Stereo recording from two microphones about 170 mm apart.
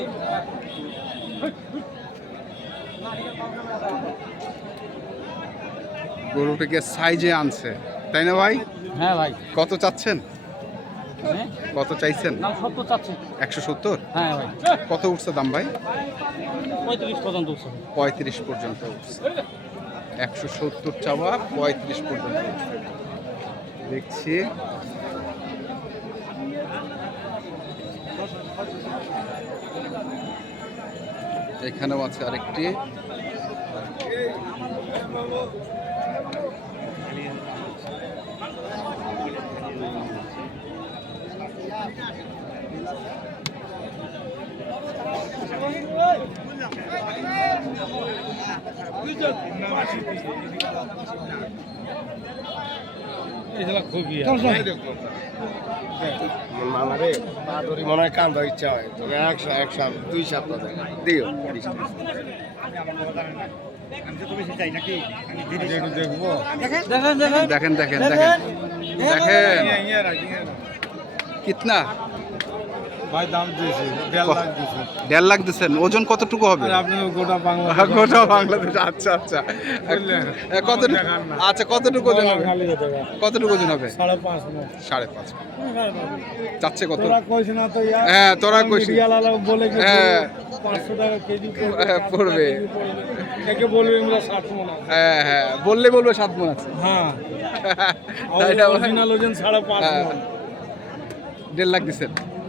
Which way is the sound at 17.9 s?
Centre (ahead or behind).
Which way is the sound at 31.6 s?
Centre (ahead or behind).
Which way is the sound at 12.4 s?
20° left (ahead or behind).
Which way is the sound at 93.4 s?
45° left (ahead or behind).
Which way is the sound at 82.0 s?
5° left (ahead or behind).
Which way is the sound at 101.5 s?
5° left (ahead or behind).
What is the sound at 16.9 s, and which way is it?
Speech, 35° left (ahead or behind).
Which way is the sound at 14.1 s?
20° left (ahead or behind).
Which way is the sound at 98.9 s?
65° left (ahead or behind).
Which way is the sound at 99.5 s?
40° left (ahead or behind).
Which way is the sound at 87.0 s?
55° left (ahead or behind).